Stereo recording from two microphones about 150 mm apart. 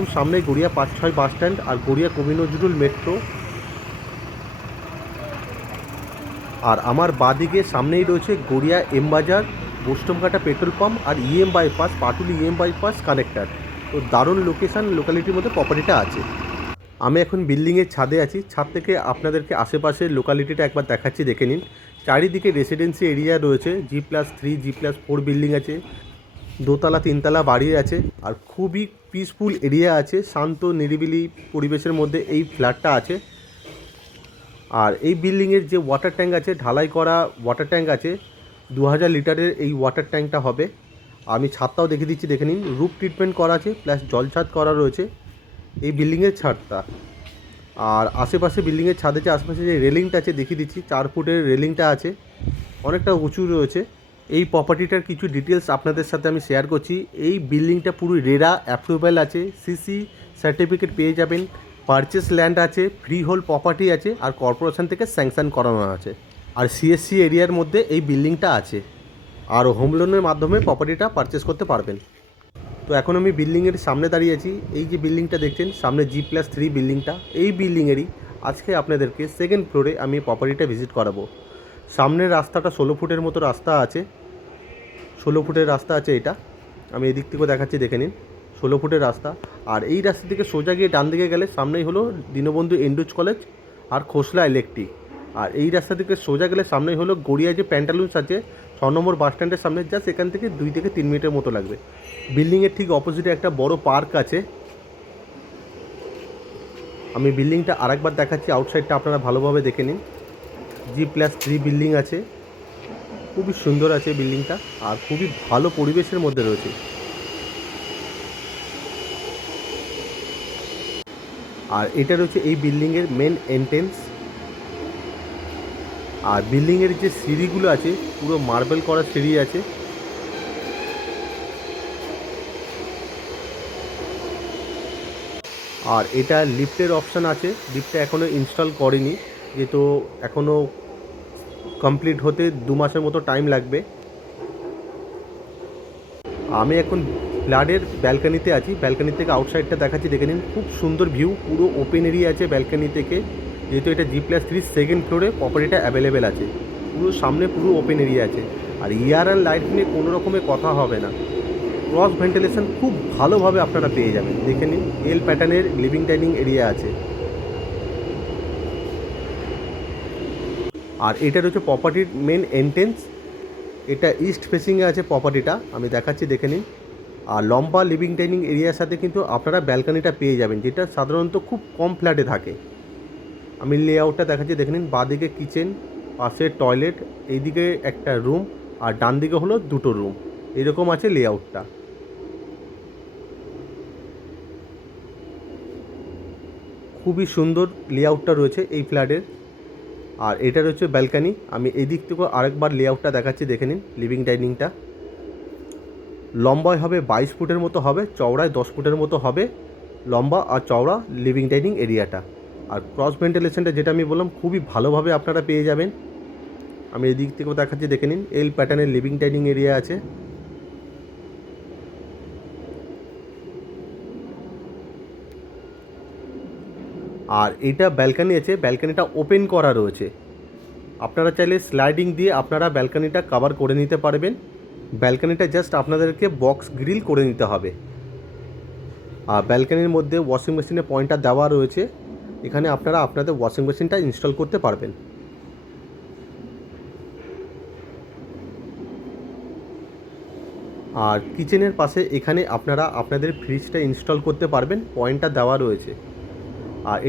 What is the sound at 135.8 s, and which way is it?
Speech, 20° left (ahead or behind).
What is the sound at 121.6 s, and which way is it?
Speech, 20° left (ahead or behind).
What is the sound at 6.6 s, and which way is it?
Speech, 20° left (ahead or behind).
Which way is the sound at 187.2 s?
15° left (ahead or behind).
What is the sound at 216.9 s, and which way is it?
A man's voice, 15° left (ahead or behind).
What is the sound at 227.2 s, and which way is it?
A man's voice, 20° left (ahead or behind).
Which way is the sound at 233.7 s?
10° left (ahead or behind).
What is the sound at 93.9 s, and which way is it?
Speech, 10° left (ahead or behind).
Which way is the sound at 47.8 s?
20° left (ahead or behind).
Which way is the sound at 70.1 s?
20° left (ahead or behind).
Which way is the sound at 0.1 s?
15° left (ahead or behind).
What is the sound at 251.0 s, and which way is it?
Speech, 20° left (ahead or behind).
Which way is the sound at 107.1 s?
15° left (ahead or behind).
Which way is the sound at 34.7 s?
20° left (ahead or behind).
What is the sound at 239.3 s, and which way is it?
Speech, 20° left (ahead or behind).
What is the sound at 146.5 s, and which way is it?
A man's voice, 15° left (ahead or behind).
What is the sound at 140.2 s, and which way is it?
A man's voice, 15° left (ahead or behind).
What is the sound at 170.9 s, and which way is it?
Speech, 15° left (ahead or behind).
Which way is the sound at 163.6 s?
15° left (ahead or behind).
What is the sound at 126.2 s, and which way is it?
Speech, 20° left (ahead or behind).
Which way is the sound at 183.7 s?
15° left (ahead or behind).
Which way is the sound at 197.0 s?
15° left (ahead or behind).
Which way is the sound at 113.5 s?
15° left (ahead or behind).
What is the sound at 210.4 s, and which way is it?
A man's voice, 15° left (ahead or behind).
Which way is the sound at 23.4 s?
15° left (ahead or behind).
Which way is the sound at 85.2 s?
20° left (ahead or behind).